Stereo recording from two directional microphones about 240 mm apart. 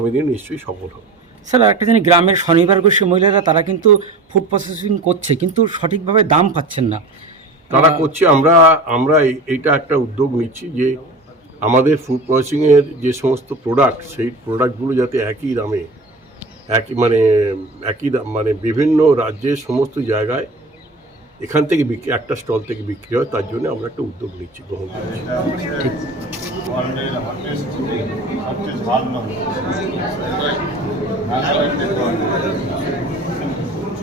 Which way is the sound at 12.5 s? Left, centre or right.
Right.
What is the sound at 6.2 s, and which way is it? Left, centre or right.
Speech, right.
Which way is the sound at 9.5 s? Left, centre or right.
Centre.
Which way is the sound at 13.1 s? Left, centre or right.
Centre.